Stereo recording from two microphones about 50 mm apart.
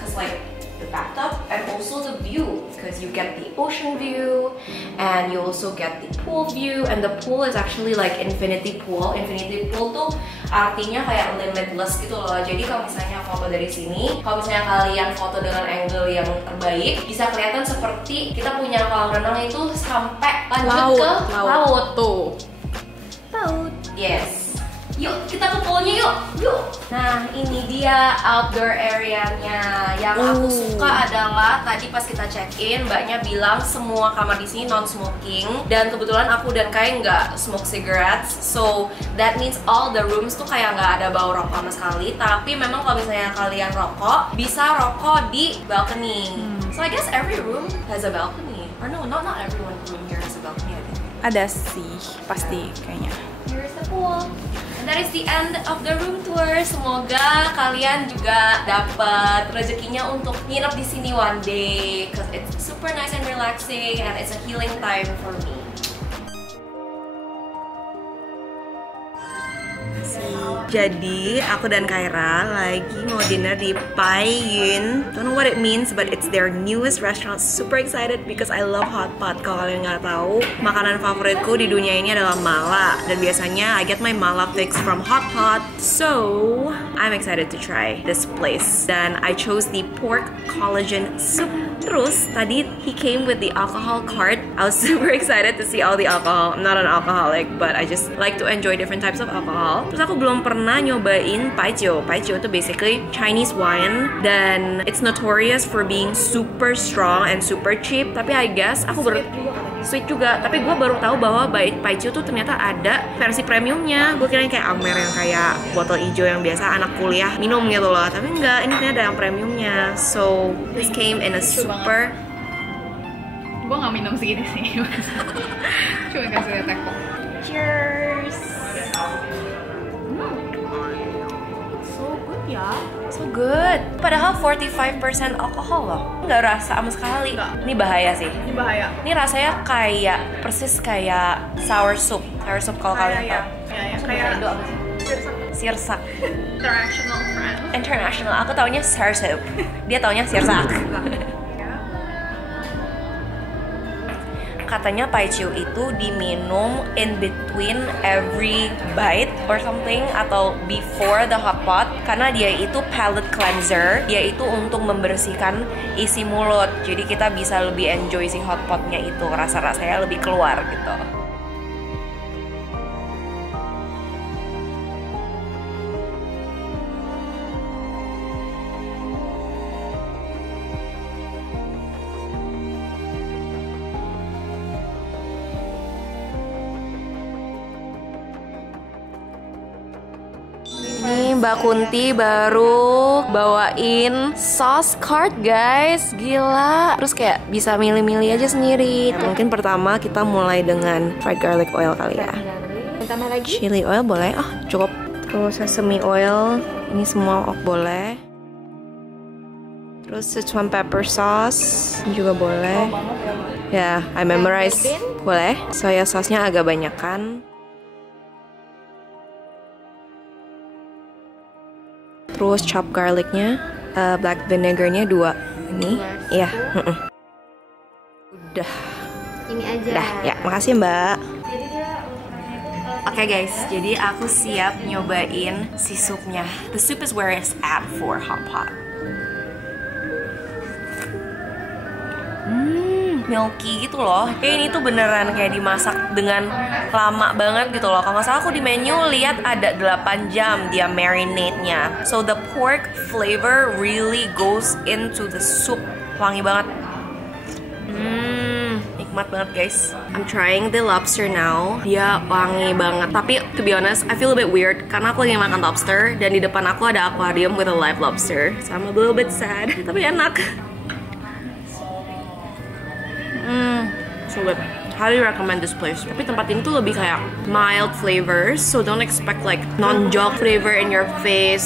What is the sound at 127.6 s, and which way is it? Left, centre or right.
Music, centre.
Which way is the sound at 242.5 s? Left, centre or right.
Centre.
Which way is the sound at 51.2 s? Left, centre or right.
Centre.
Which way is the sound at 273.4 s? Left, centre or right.
Centre.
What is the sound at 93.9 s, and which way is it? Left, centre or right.
Speech, centre.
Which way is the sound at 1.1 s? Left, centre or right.
Centre.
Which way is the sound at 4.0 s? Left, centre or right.
Centre.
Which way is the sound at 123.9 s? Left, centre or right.
Right.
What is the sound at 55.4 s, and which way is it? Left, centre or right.
A woman's voice, centre.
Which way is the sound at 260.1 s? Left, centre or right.
Centre.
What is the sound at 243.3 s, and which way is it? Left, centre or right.
Speech, centre.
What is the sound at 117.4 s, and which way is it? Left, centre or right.
Speech, centre.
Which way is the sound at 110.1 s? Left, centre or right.
Centre.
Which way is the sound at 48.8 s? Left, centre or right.
Centre.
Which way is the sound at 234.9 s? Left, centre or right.
Centre.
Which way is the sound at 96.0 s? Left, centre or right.
Centre.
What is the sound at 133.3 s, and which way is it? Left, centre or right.
Speech, centre.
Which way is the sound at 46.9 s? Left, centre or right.
Centre.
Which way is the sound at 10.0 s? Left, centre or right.
Centre.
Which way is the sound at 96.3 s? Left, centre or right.
Centre.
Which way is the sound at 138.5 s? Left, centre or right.
Centre.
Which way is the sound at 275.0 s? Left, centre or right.
Centre.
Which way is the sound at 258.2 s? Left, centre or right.
Centre.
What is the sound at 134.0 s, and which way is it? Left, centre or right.
A woman's voice, centre.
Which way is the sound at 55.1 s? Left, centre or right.
Centre.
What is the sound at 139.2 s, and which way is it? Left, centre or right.
A woman's voice, centre.